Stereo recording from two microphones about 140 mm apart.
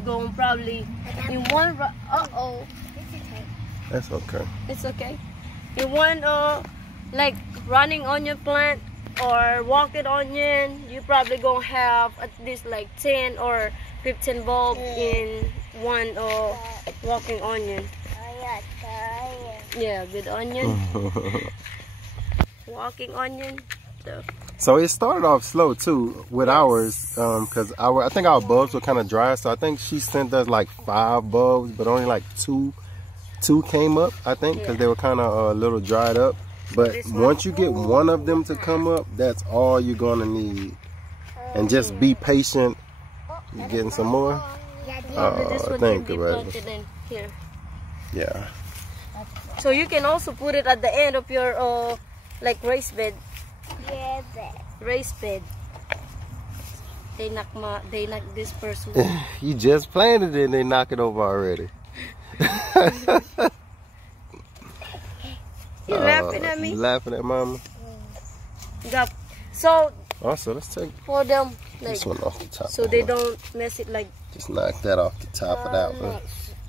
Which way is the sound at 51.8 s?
10° right (ahead or behind).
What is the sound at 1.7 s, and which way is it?
Speech, 30° left (ahead or behind).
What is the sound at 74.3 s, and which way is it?
Speech, centre (ahead or behind).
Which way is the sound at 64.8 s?
10° right (ahead or behind).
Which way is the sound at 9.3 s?
15° left (ahead or behind).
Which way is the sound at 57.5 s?
20° right (ahead or behind).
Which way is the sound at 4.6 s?
10° left (ahead or behind).